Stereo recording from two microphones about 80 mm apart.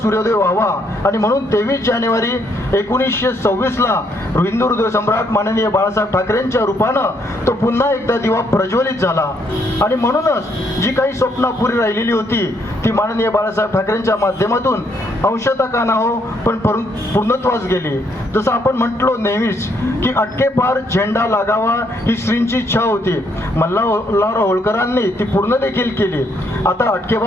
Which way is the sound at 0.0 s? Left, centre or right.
Left.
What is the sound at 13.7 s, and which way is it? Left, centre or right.
A man's voice, left.